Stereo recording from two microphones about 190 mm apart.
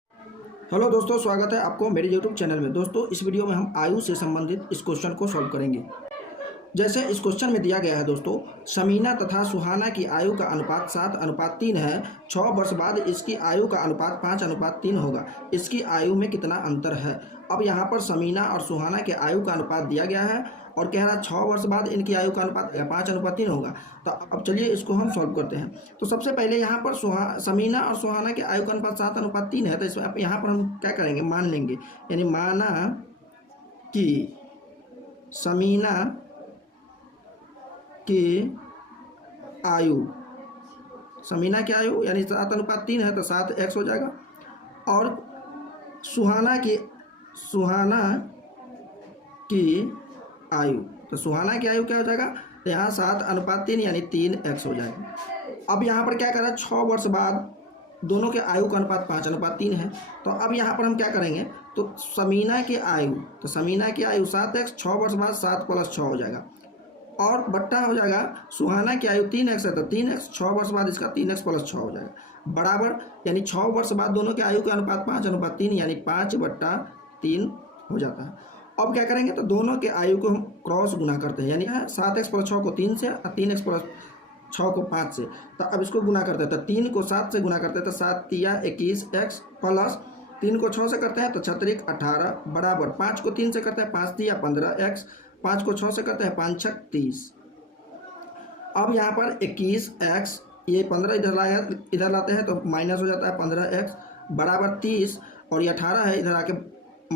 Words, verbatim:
Hello दोस्तों, स्वागत है आपको मेरे यूट्यूब चैनल में। दोस्तों, इस वीडियो में हम आयु से संबंधित इस क्वेश्चन को सॉल्व करेंगे। जैसे इस क्वेश्चन में दिया गया है दोस्तों, समीना तथा सुहाना की आयु का अनुपात सात अनुपात तीन है। छः वर्ष बाद इसकी आयु का अनुपात पाँच अनुपात तीन होगा। इसकी आयु में कितना अंतर है? अब यहाँ पर समीना और सुहाना के आयु का अनुपात दिया गया है और कह रहा है छः वर्ष बाद इनकी आयु का अनुपात पाँच अनुपात तीन होगा। तो अब चलिए इसको हम सॉल्व करते हैं। तो सबसे पहले यहाँ पर सुहा समीना और सुहाना के आयु का अनुपात सात अनुपात तीन है। तो इसमें अब यहाँ पर हम क्या करेंगे, मान लेंगे, यानी माना कि समीना की आयु समीना की आयु यानी सात अनुपात तीन है तो सात एक्स हो जाएगा, और सुहाना की सुहाना की आयु तो सुहाना की आयु क्या हो जाएगा, तो यहाँ सात अनुपात तीन यानी तीन एक्स हो जाएगा। अब यहाँ पर क्या करें, छः वर्ष बाद दोनों के आयु का अनुपात पाँच अनुपात तीन है। तो अब यहाँ पर हम क्या करेंगे, तो समीना की आयु तो समीना की आयु सात एक्स, छः वर्ष बाद सात प्लस छः हो जाएगा, और बट्टा हो जाएगा सुहाना की आयु तीन एक्स है तो तीन एक्स, छः वर्ष बाद इसका तीन एक्स प्लस छः हो जाएगा, बराबर यानी छः वर्ष बाद दोनों के आयु का अनुपात पाँच अनुपात तीन यानी पाँच बट्टा तीन हो जाता है। अब क्या करेंगे, तो दोनों के आयु को हम क्रॉस गुना करते हैं, यानी सात एक्स प्लस छः को तीन से और तीन एक्स प्लस छः को पाँच से। तो अब इसको गुना करते हैं, तो तीन को सात से गुना करते हैं तो सात तिया इक्कीस एक्स प्लस तीन को छः से करते हैं तो छत्रिक अठारह, बराबर पाँच को तीन से करते हैं पाँच तिया पंद्रह एक्स, पाँच को छः से करते हैं पाँच छक तीस। अब यहाँ पर इक्कीस एक्स, ये पंद्रह इधर लाया इधर लाते हैं तो माइनस हो जाता है पंद्रह एक्स, बराबर तीस, और ये अठारह है इधर आके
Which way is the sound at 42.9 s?
45° left (ahead or behind).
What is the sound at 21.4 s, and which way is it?
A man's voice, 40° left (ahead or behind).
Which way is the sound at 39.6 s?
40° left (ahead or behind).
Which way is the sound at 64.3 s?
45° left (ahead or behind).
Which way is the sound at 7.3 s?
40° left (ahead or behind).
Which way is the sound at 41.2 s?
45° left (ahead or behind).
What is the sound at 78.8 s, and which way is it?
Speech, 40° left (ahead or behind).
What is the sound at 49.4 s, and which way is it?
Speech, 40° left (ahead or behind).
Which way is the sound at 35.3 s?
40° left (ahead or behind).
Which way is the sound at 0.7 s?
35° left (ahead or behind).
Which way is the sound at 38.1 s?
40° left (ahead or behind).